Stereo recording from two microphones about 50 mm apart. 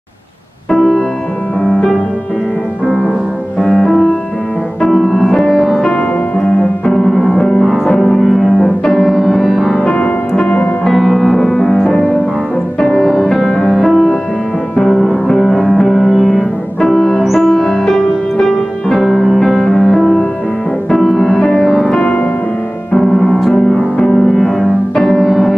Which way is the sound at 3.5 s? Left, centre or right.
Centre.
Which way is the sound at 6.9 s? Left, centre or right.
Centre.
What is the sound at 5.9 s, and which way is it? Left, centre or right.
Music, left.